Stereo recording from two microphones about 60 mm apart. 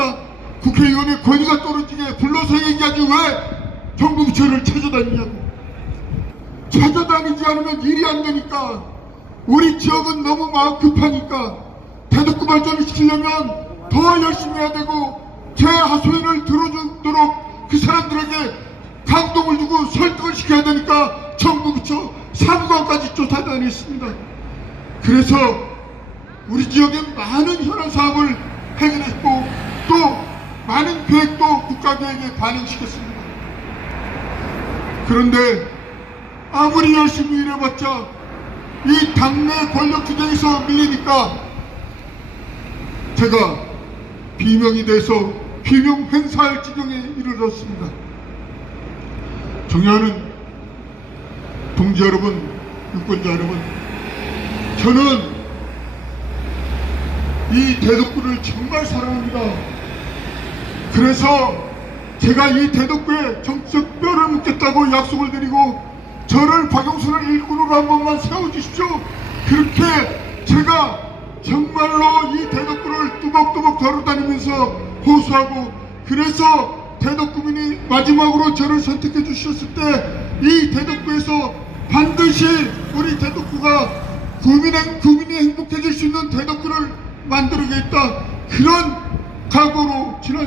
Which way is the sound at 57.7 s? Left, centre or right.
Left.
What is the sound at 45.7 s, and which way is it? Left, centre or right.
A man's voice, centre.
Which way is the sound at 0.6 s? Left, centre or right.
Left.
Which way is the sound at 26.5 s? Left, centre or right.
Left.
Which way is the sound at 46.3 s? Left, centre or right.
Left.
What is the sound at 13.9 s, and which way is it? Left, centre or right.
A man's voice, left.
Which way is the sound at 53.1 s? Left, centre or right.
Left.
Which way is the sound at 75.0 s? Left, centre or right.
Left.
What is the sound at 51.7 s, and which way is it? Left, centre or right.
A man's voice, left.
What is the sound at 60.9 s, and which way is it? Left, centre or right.
A man's voice, left.